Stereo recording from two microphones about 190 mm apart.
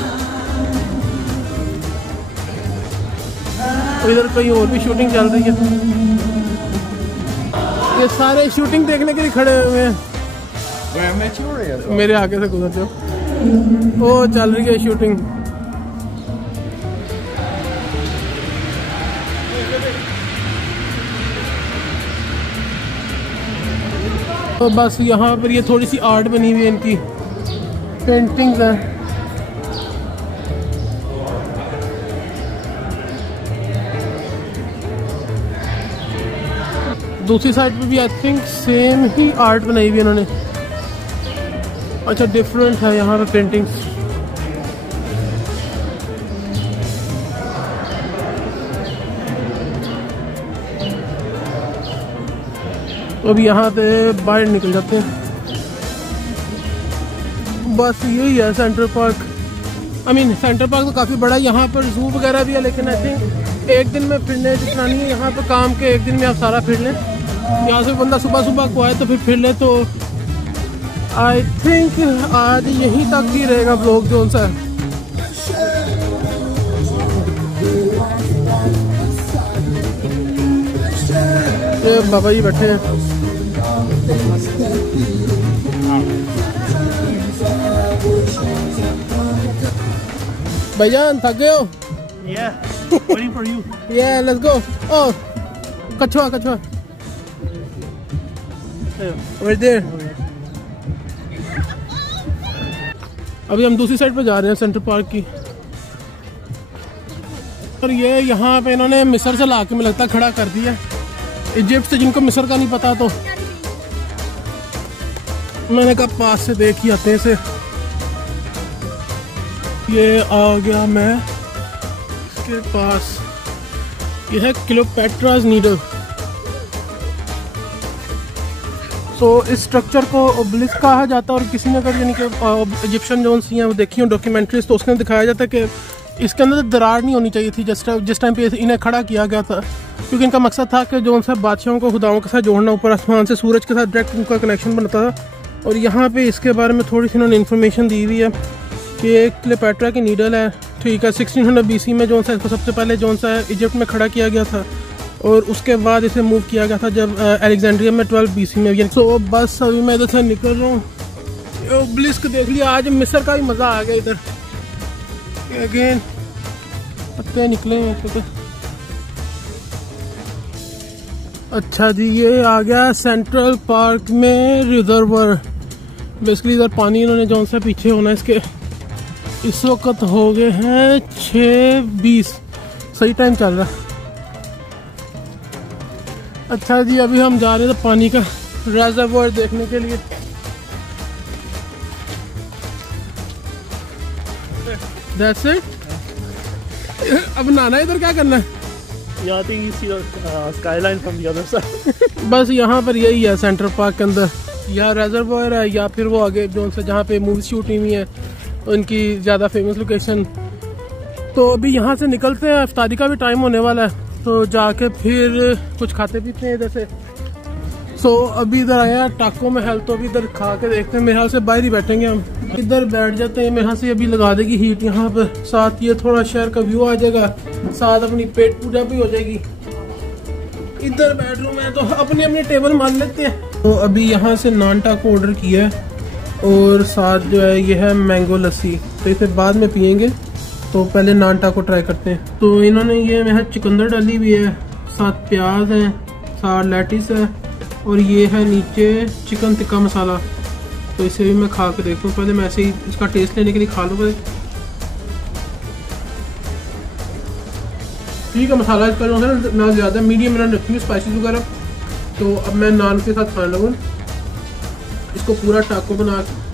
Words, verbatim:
इधर कहीं और भी शूटिंग चल रही है। ये सारे शूटिंग देखने के लिए खड़े हुए हैं। मेरे आगे से गुजर जाओ। ओ चल रही है शूटिंग। तो बस यहाँ पर ये थोड़ी सी आर्ट बनी हुई है, इनकी पेंटिंग्स हैं। दूसरी साइड पे भी I think same he art बनाई हुई है इन्होंने। अच्छा डिफरेंट है यहाँ पे पेंटिंग्स। तो अब यहाँ से बाहर निकल जाते हैं। बस यही है central park. I mean central park तो काफ़ी बड़ा है, यहाँ पर जू वगैरह भी है, लेकिन आई थिंक एक दिन में फिरने जितना नहीं है। यहाँ पर काम के एक दिन में आप सारा फिर लें। यहाँ से बंदा सुबह सुबह को आए तो फिर फिर ले। तो आई थिंक आज यहीं तक ही रहेगा व्लॉग जो सा है। ये बाबा जी बैठे हैं। भाईजान थक गए हो? Yeah, waiting for you. Yeah, let's go. Oh, कछुआ कछुआ। Right there. अभी हम दूसरी साइड पे जा रहे हैं सेंट्रल पार्क की। और ये यहाँ पे इन्होंने मिस्र से लाके में लगता खड़ा कर दिया। इजिप्ट से जिनको मिस्र का नहीं पता तो मैंने कहा पास से देख ही आते से। ये आ गया मैं इसके पास। ये है क्लियोपेट्रास नीडल। तो इस स्ट्रक्चर को ओबेलिस्क कहा जाता है। और किसी ने अगर यानी कि इजिप्शियन जो सी हैं वो देखी हो डॉक्यूमेंट्रीज, तो उसमें दिखाया जाता है कि इसके अंदर दरार नहीं होनी चाहिए थी जिस टाइम जिस टाइम पे इन्हें खड़ा किया गया था, क्योंकि इनका मकसद था कि जो उनसे बादशाहों को खुदाओं के साथ जोड़ना, ऊपर आसमान से सूरज के साथ डायरेक्ट उनका कनेक्शन बनता था। और यहाँ पे इसके बारे में थोड़ी सी इन्होंने इन्फॉर्मेशन दी हुई है कि एक क्लियोपेट्रा की नीडल है, ठीक है। सिक्सटीन हंड्रेड बी सी में जो सा इसको सबसे पहले जो सा इजिप्ट में खड़ा किया गया था, और उसके बाद इसे मूव किया गया था जब अलेक्जेंड्रिया में ट्वेल्व बी सी में। तो बस अभी मैं इधर से निकल रहा हूँ। ओबेलिस्क देख लिया। आज मिस्र का भी मज़ा आ गया। इधर अगेन पत्ते निकले हैं। अच्छा जी, ये आ गया सेंट्रल पार्क में रिजर्वर। बेसिकली इधर पानी इन्होंने जो सा पीछे होना है इसके। इस वक्त हो गए हैं छः बीस, सही टाइम चल रहा है। अच्छा जी, अभी हम जा रहे थे पानी का रिजर्वर देखने के लिए। That's it? अब नहाना इधर क्या करना है? Yeah, I think you see the uh, skyline from the other side. बस यहाँ पर यही है सेंट्रल पार्क के अंदर। या रिजर्वर है या फिर वो आगे जो से जहाँ पे मूवी शूटिंग हुई है उनकी ज़्यादा फेमस लोकेशन। तो अभी यहाँ से निकलते हैं, इफ्तारी का भी टाइम होने वाला है, तो जाके फिर कुछ खाते पीते हैं इधर से। सो so, अभी इधर आया टाको महल, तो अभी इधर खा के देखते हैं। मेरे ख्याल से बाहर ही बैठेंगे हम, इधर बैठ जाते हैं। मेरे ख्याल से अभी लगा देगी हीट यहाँ पर, साथ ये थोड़ा शहर का व्यू आ जाएगा, साथ अपनी पेट पूजा भी हो जाएगी। इधर बैठ लूँ मैं, तो अपनी अपनी टेबल मान लेते हैं। तो अभी यहाँ से नान टाको ऑर्डर किया है, और साथ जो है ये है मैंगो लस्सी, तो इसे बाद में पियेंगे। तो पहले नान टाको ट्राई करते हैं। तो इन्होंने ये मेरा चुकंदर डाली हुई है, साथ प्याज है, साथ लेटिस है, और ये है नीचे चिकन टिक्का मसाला। तो इसे भी मैं खा के देखता हूँ। पहले मैं ऐसे ही इसका टेस्ट लेने के लिए खा लूँगा। ठीक है, मसाला इसका जो है ना ज़्यादा मीडियम मैंने रखी हुई स्पाइसेस वगैरह। तो अब मैं नान के साथ खाने लगूँ इसको पूरा टाको बना के।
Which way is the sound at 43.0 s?
5° left (ahead or behind).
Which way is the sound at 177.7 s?
40° left (ahead or behind).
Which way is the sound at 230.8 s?
65° left (ahead or behind).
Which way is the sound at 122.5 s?
55° left (ahead or behind).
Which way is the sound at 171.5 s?
15° left (ahead or behind).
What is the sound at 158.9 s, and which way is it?
Speech, 15° left (ahead or behind).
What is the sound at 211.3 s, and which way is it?
Speech, 10° left (ahead or behind).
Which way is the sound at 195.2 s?
70° left (ahead or behind).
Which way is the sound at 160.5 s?
55° left (ahead or behind).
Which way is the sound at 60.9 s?
20° left (ahead or behind).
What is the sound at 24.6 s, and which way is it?
A man's voice, 25° left (ahead or behind).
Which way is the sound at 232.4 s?
10° left (ahead or behind).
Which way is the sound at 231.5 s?
35° left (ahead or behind).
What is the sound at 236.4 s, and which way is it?
Speech, 20° left (ahead or behind).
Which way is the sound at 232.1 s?
20° left (ahead or behind).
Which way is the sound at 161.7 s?
65° left (ahead or behind).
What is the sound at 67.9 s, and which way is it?
Speech, 20° left (ahead or behind).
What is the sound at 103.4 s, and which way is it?
A man's voice, 35° left (ahead or behind).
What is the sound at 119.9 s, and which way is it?
Speech, 35° left (ahead or behind).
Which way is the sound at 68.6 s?
40° left (ahead or behind).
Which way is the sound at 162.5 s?
5° right (ahead or behind).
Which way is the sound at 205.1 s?
10° right (ahead or behind).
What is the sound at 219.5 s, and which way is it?
Speech, centre (ahead or behind).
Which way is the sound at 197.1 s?
60° left (ahead or behind).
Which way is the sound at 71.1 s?
10° left (ahead or behind).